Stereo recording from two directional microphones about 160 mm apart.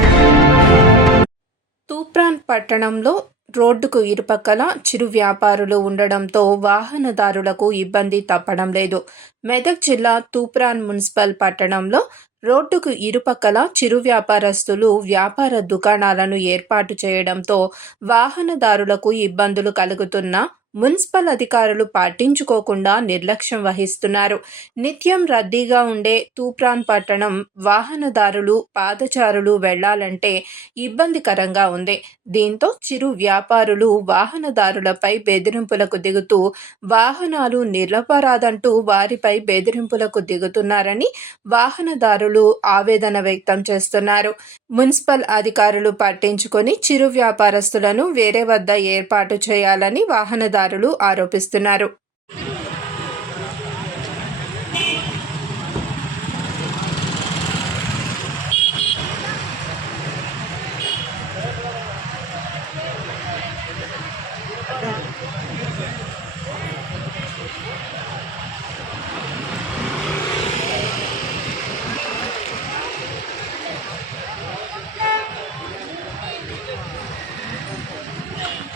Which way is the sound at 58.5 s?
40° left (ahead or behind).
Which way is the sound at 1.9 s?
15° right (ahead or behind).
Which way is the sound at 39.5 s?
15° right (ahead or behind).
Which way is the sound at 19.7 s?
15° right (ahead or behind).